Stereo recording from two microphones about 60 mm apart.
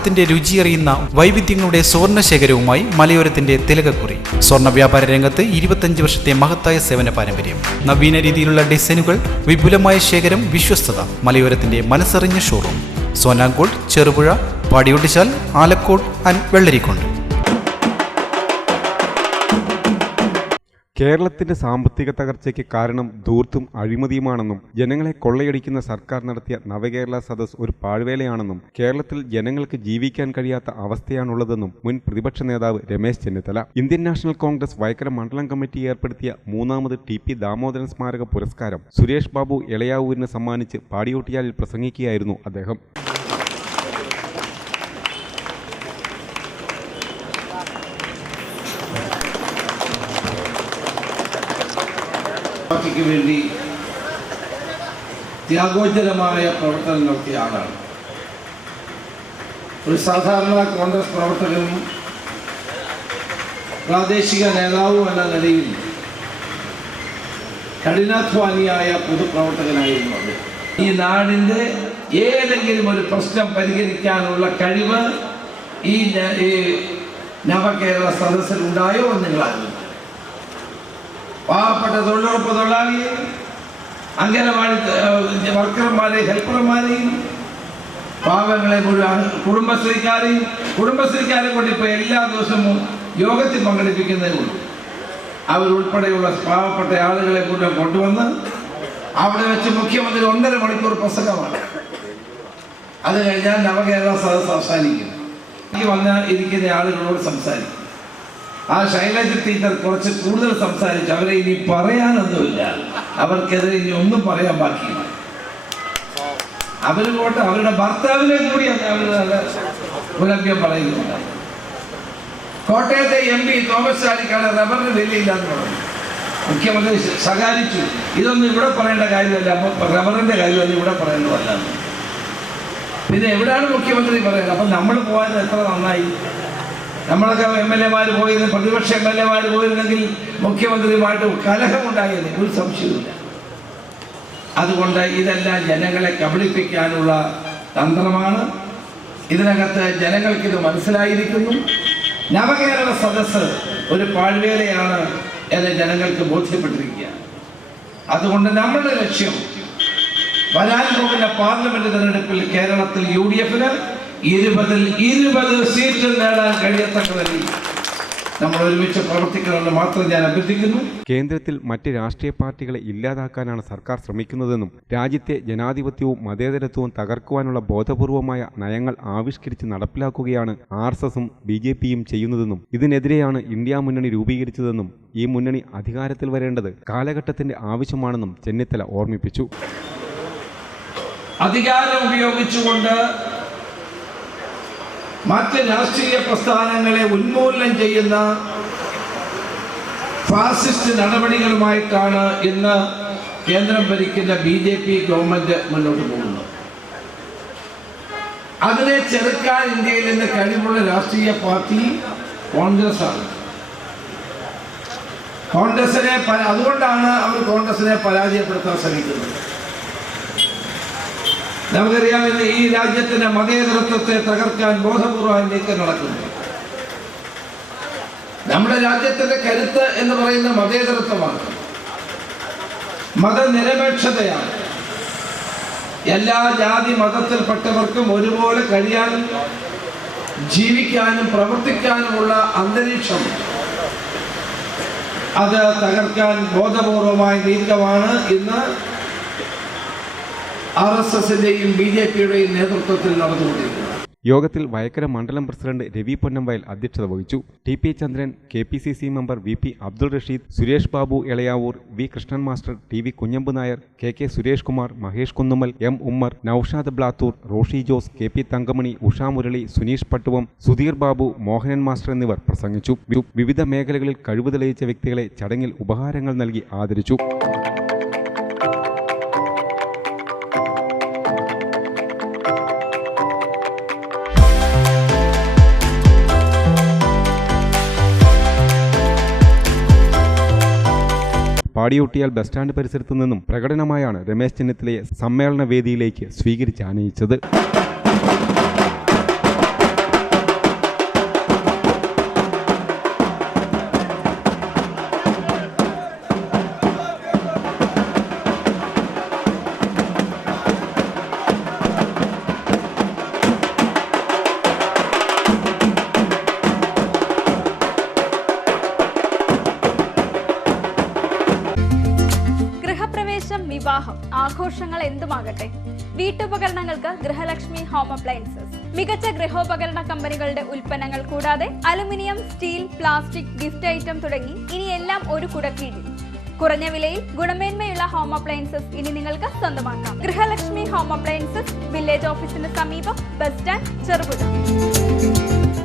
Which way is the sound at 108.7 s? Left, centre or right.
Centre.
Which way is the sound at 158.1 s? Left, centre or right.
Centre.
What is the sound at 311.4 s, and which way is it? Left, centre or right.
Music, centre.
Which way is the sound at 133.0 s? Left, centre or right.
Centre.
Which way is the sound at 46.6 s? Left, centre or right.
Centre.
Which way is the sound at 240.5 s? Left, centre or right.
Centre.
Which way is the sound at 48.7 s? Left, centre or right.
Centre.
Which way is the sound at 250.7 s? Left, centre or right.
Centre.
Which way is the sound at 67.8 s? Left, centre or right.
Centre.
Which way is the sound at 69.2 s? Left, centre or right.
Centre.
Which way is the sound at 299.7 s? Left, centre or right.
Centre.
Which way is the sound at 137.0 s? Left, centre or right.
Centre.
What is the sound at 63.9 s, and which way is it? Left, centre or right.
A man's voice, centre.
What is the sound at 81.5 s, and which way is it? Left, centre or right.
A man's voice, centre.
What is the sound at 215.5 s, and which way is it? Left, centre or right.
A man's voice, centre.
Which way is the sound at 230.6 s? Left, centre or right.
Centre.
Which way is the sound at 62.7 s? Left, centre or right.
Centre.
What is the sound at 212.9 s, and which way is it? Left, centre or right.
A man's voice, centre.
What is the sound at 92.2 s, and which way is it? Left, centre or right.
A man's voice, centre.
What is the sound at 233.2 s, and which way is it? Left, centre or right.
A man's voice, centre.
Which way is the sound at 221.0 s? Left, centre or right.
Centre.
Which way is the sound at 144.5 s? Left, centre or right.
Centre.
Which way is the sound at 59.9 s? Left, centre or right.
Centre.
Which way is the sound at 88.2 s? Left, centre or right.
Centre.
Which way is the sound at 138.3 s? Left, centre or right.
Centre.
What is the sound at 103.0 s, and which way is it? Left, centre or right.
A man's voice, centre.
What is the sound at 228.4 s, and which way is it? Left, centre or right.
A man's voice, centre.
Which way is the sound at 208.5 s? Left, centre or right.
Centre.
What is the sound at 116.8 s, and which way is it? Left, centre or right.
A man's voice, centre.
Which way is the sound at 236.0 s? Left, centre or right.
Centre.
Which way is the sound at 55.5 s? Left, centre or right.
Centre.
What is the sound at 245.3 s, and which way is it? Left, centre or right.
A man's voice, centre.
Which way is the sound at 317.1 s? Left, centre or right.
Right.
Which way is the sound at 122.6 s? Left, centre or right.
Centre.